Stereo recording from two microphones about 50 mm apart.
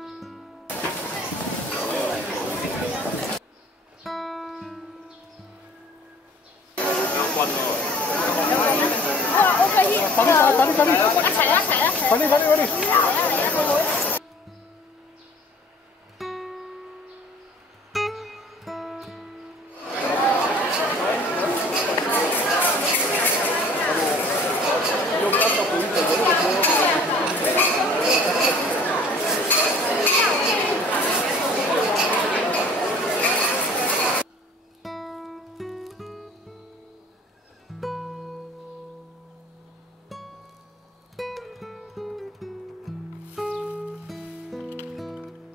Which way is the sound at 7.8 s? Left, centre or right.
Left.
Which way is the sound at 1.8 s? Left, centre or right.
Left.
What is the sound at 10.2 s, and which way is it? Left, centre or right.
Speech, left.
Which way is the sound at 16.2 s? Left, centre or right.
Centre.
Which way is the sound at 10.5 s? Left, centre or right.
Left.